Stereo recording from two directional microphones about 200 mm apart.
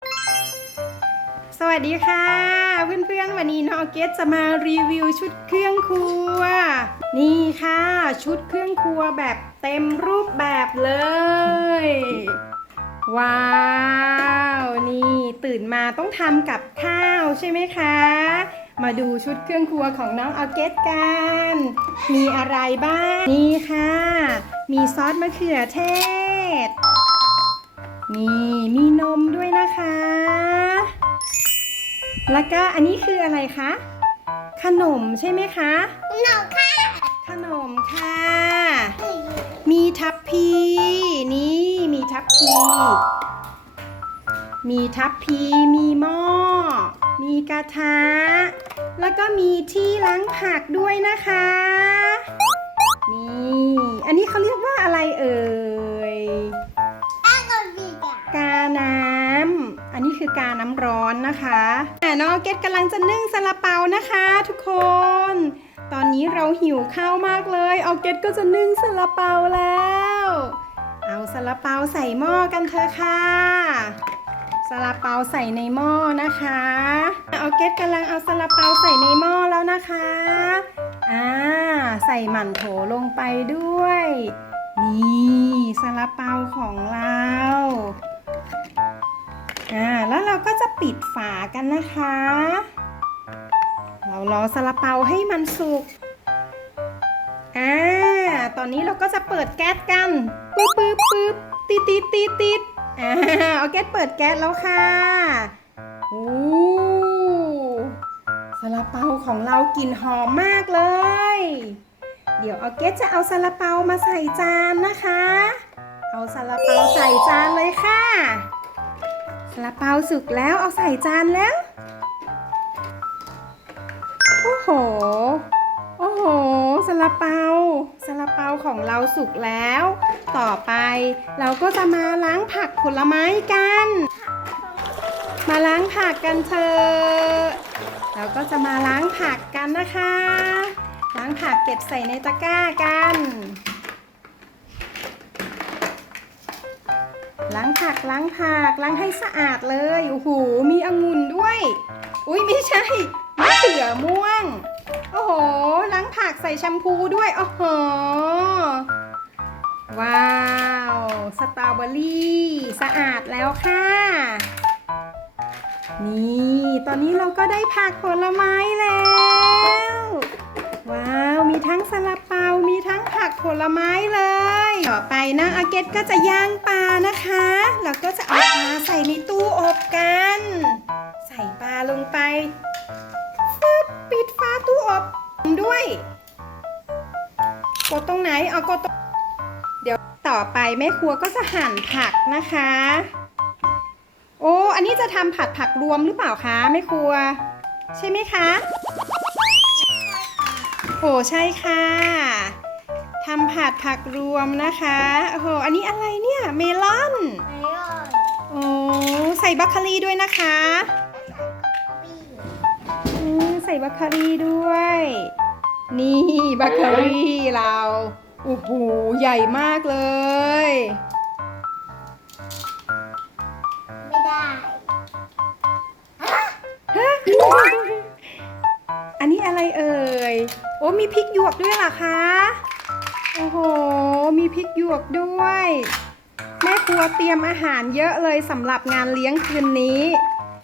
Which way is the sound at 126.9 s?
10° right (ahead or behind).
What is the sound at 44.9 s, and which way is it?
A child's voice, 5° right (ahead or behind).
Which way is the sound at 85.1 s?
35° right (ahead or behind).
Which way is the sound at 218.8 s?
Centre (ahead or behind).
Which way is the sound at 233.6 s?
5° right (ahead or behind).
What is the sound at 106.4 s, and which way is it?
Music, 25° right (ahead or behind).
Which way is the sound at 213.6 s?
10° right (ahead or behind).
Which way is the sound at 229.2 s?
10° right (ahead or behind).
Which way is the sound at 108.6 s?
20° right (ahead or behind).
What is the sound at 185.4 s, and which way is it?
A child's voice, 5° right (ahead or behind).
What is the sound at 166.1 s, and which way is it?
Speech, 10° right (ahead or behind).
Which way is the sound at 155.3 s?
5° right (ahead or behind).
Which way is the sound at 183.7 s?
5° right (ahead or behind).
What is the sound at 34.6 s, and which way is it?
Speech, 5° right (ahead or behind).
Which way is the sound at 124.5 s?
10° right (ahead or behind).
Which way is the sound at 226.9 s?
5° right (ahead or behind).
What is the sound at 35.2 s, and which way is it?
Music, 5° right (ahead or behind).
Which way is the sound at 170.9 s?
10° right (ahead or behind).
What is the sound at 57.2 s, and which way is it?
Music, 25° left (ahead or behind).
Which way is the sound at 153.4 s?
Centre (ahead or behind).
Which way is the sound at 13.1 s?
5° right (ahead or behind).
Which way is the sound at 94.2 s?
5° right (ahead or behind).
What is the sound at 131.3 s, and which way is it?
A child's voice, 5° right (ahead or behind).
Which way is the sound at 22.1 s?
10° right (ahead or behind).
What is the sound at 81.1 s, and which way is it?
Music, 10° right (ahead or behind).